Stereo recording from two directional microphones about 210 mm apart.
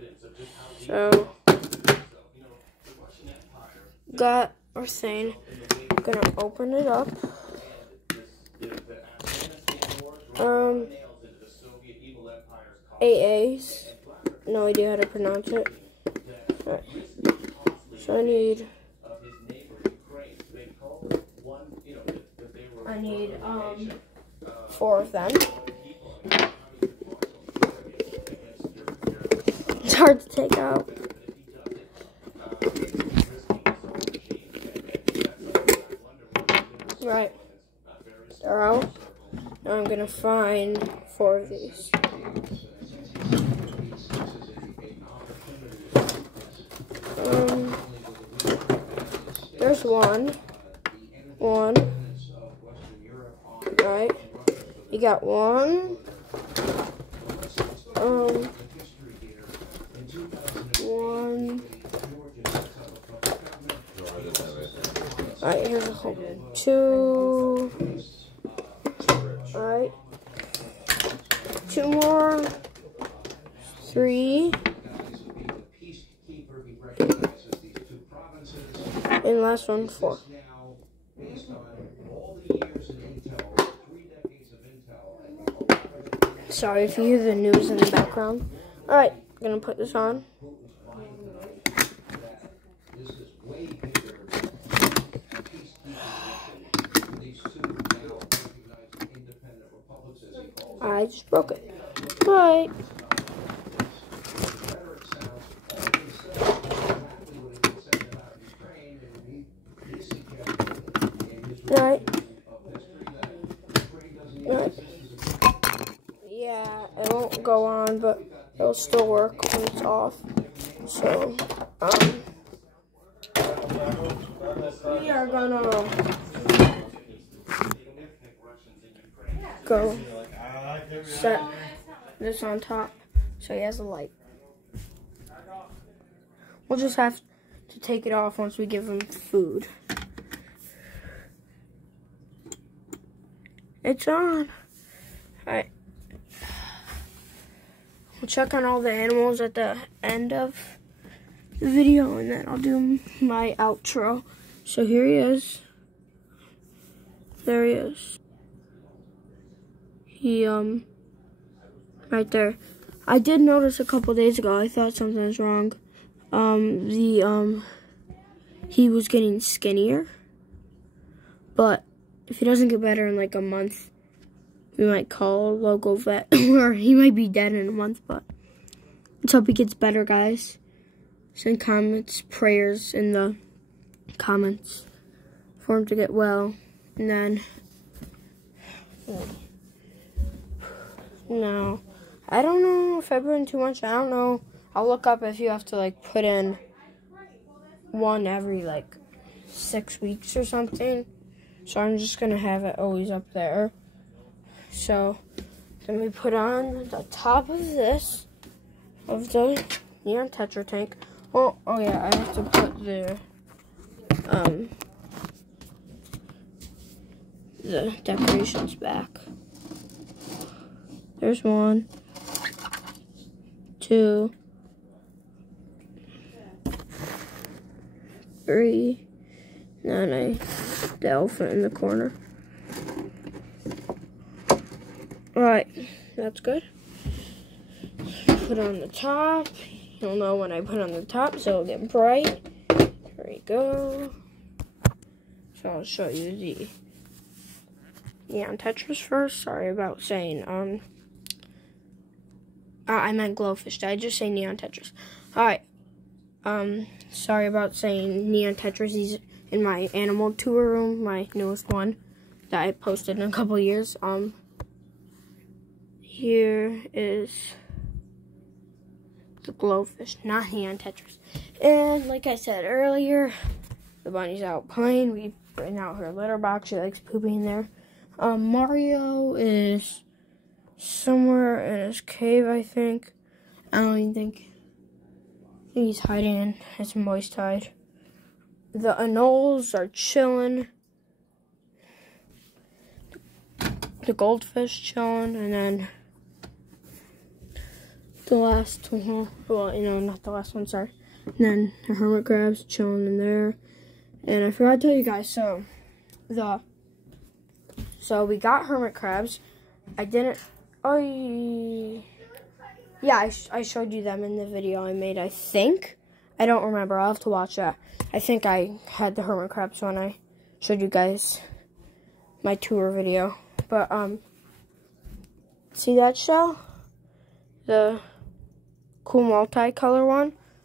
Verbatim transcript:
So, got our thing. Gonna open it up. Um, A As. No idea how to pronounce it. Right. So I need. I need um four of them. It's hard to take out. Right. They're out. Now I'm gonna find four of these. Um, there's one. One. Right. You got one. Um. One. Alright, here's a whole two. Alright. Two more. Three. And last one, four. Sorry if you hear the news in the background. Alright, I'm gonna put this on. I just broke it. Alright. Right. Right. Yeah, it won't go on, but it'll still work when it's off. So, um, we are gonna go set this on top so he has a light. We'll just have to take it off once we give him food. It's on. Alright. We'll check on all the animals at the end of the video, and then I'll do my outro. So here he is. There he is. He, um, right there. I did notice a couple days ago, I thought something was wrong. Um, the, um, he was getting skinnier. But if he doesn't get better in like a month, we might call a local vet, or he might be dead in a month, but let's hope he gets better, guys. Send comments, prayers in the comments for him to get well. And then, no, I don't know if I put in too much. I don't know. I'll look up if you have to, like, put in one every, like, six weeks or something. So I'm just going to have it always up there. So then we put on the top of this, of the Neon Tetra tank. Oh, oh yeah, I have to put the, um, the decorations back. There's one, two, three, and then I, the elephant in the corner. Alright, that's good. Put on the top. You'll know when I put on the top, so it'll get bright. There we go. So I'll show you the Neon Tetras first. Sorry about saying, um, uh, I meant Glowfish. Did I just say Neon Tetras? Alright, um, sorry about saying Neon Tetras. These in my animal tour room, my newest one that I posted in a couple years. Um, here is the Glowfish, not Neon Tetras. And like I said earlier, the bunny's out playing. We've written out her litter box. She likes pooping in there. Um, Mario is somewhere in his cave, I think. I don't even think, I think he's hiding in his moist hide. The anoles are chilling. The goldfish chilling, and then the last one, well, you know, not the last one, sorry. And then the hermit crabs chilling in there. And I forgot to tell you guys, so the so we got hermit crabs. I didn't. Oh, yeah, I sh I showed you them in the video I made. I think I don't remember. I'll have to watch that. I think I had the hermit crabs when I showed you guys my tour video. But um, see that shell? The cool multicolor one.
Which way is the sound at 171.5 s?
25° left (ahead or behind).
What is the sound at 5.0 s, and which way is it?
Speech, 5° right (ahead or behind).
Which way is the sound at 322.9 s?
15° left (ahead or behind).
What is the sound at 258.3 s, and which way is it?
Speech, 10° left (ahead or behind).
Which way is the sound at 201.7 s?
30° left (ahead or behind).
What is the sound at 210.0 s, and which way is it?
Speech, 15° left (ahead or behind).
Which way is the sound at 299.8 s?
40° left (ahead or behind).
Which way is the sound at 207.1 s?
15° left (ahead or behind).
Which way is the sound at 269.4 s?
Centre (ahead or behind).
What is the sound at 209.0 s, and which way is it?
A woman's voice, 30° left (ahead or behind).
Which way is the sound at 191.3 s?
30° left (ahead or behind).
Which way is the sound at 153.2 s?
10° left (ahead or behind).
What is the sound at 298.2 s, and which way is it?
A woman's voice, 45° left (ahead or behind).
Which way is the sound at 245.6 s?
40° left (ahead or behind).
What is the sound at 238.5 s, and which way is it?
A woman's voice, centre (ahead or behind).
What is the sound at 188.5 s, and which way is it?
Gasp, 35° left (ahead or behind).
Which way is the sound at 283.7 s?
45° left (ahead or behind).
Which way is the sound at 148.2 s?
20° left (ahead or behind).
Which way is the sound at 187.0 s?
50° left (ahead or behind).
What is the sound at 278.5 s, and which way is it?
Speech, 35° left (ahead or behind).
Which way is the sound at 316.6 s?
10° left (ahead or behind).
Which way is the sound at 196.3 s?
15° left (ahead or behind).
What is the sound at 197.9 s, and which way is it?
Speech, 20° left (ahead or behind).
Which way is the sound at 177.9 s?
25° left (ahead or behind).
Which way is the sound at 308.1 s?
15° left (ahead or behind).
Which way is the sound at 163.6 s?
35° left (ahead or behind).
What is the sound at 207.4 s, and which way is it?
A woman's voice, 45° left (ahead or behind).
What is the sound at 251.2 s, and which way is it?
Chewing, centre (ahead or behind).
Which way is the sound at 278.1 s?
10° left (ahead or behind).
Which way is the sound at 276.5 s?
15° left (ahead or behind).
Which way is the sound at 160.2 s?
Centre (ahead or behind).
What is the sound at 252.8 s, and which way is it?
A woman's voice, 5° left (ahead or behind).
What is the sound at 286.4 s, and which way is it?
A woman's voice, 5° left (ahead or behind).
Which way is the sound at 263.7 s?
15° left (ahead or behind).